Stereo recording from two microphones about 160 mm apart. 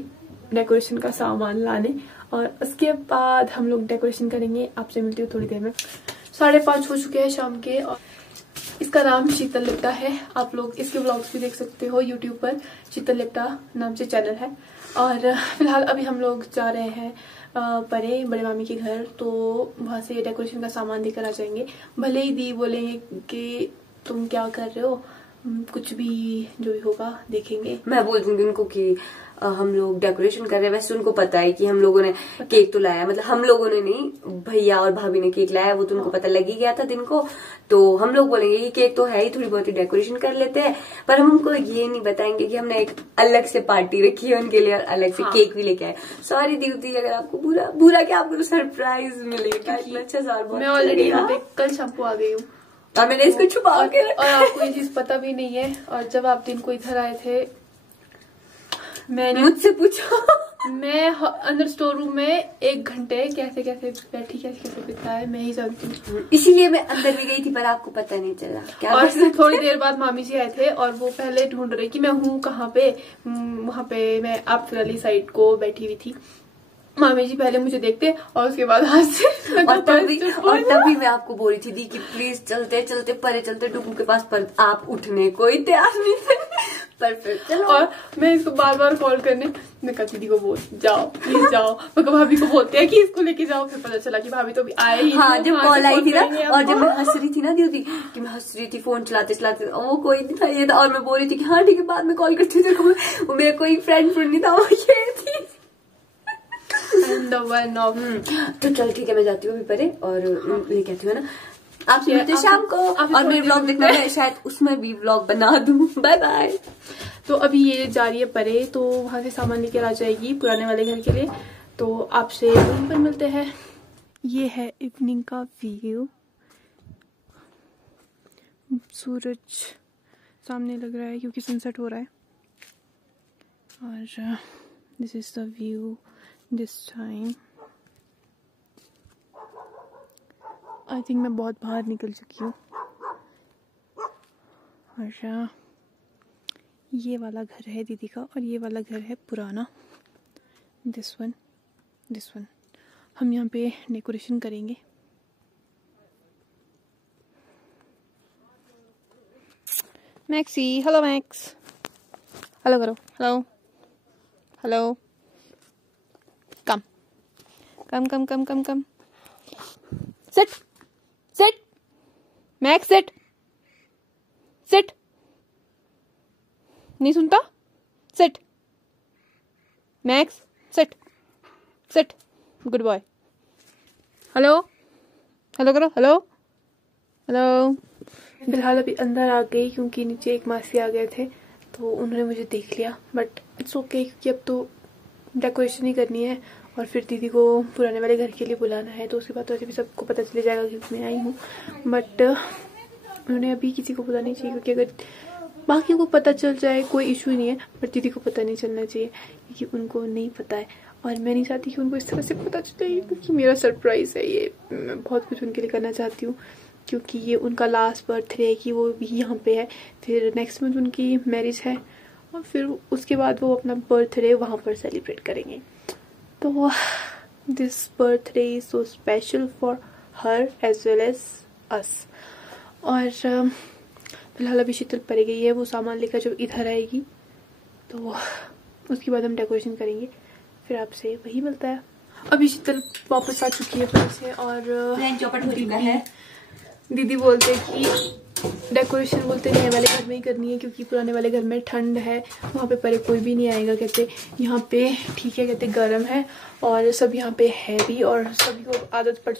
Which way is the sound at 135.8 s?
5° right (ahead or behind).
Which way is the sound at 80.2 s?
15° left (ahead or behind).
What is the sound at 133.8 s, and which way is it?
Speech, centre (ahead or behind).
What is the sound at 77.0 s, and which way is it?
A woman's voice, 5° right (ahead or behind).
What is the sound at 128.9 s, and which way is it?
A woman's voice, centre (ahead or behind).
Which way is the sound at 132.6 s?
10° left (ahead or behind).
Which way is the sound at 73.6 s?
5° right (ahead or behind).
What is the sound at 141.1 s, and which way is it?
Speech, 15° left (ahead or behind).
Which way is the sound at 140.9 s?
Centre (ahead or behind).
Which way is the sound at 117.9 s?
Centre (ahead or behind).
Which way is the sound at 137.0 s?
5° right (ahead or behind).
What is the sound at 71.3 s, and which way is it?
A woman's voice, 5° right (ahead or behind).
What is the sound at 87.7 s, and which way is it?
A woman's voice, 10° right (ahead or behind).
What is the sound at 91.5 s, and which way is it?
A woman's voice, 5° right (ahead or behind).